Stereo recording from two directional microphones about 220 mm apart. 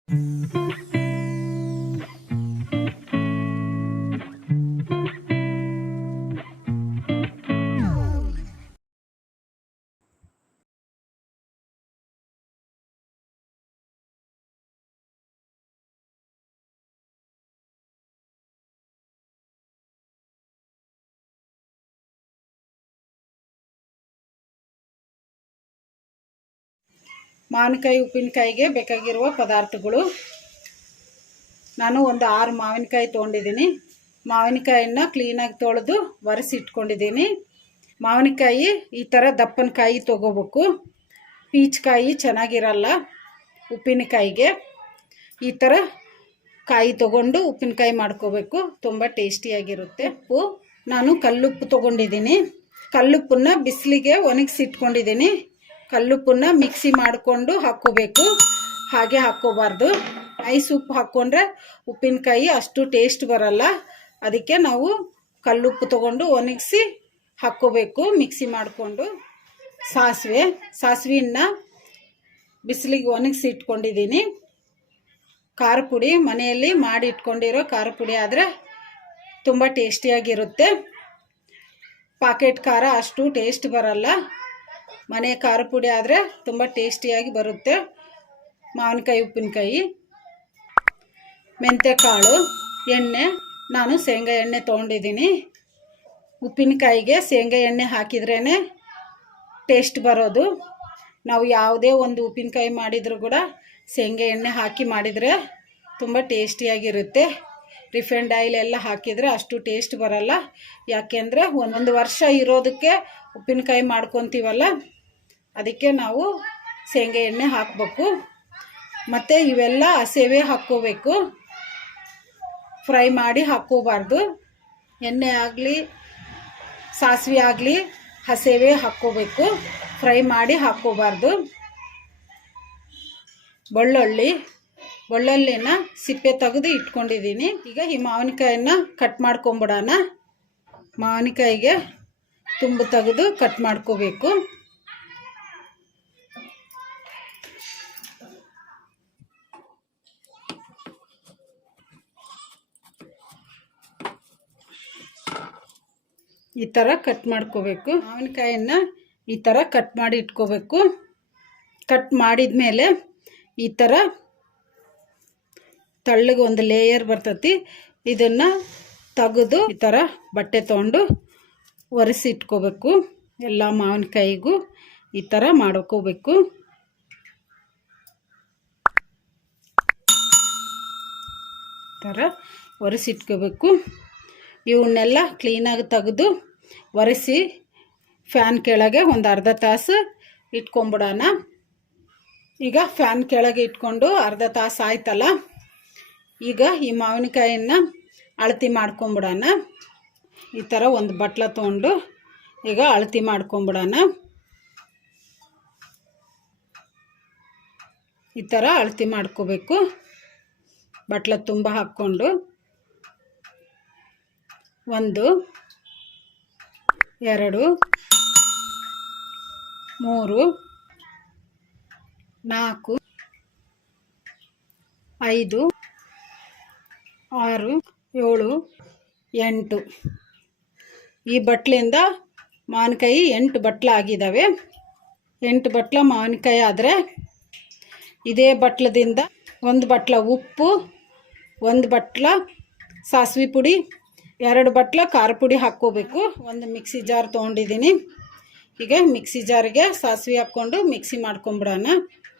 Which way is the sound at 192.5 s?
35° left (ahead or behind).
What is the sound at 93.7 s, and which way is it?
Speech, 40° left (ahead or behind).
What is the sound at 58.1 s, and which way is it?
Music, centre (ahead or behind).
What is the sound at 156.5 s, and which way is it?
Speech, 45° left (ahead or behind).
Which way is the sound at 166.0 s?
40° left (ahead or behind).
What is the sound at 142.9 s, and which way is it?
A woman's voice, 40° left (ahead or behind).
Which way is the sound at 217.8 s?
Centre (ahead or behind).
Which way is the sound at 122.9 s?
35° left (ahead or behind).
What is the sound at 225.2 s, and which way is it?
Speech, 35° left (ahead or behind).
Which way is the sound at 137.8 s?
40° left (ahead or behind).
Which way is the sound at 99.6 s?
35° left (ahead or behind).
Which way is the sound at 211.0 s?
35° left (ahead or behind).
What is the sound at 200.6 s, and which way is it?
Speech, 35° left (ahead or behind).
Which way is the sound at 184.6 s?
40° left (ahead or behind).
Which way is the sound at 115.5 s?
35° left (ahead or behind).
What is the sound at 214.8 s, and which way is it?
Speech, 35° left (ahead or behind).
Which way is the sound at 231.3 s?
35° left (ahead or behind).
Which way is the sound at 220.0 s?
30° left (ahead or behind).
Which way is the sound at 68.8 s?
35° left (ahead or behind).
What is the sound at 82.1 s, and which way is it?
A woman's voice, 40° left (ahead or behind).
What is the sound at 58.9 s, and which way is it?
A woman's voice, 40° left (ahead or behind).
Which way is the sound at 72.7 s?
30° left (ahead or behind).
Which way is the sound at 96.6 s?
35° left (ahead or behind).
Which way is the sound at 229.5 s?
35° left (ahead or behind).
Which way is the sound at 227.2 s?
35° left (ahead or behind).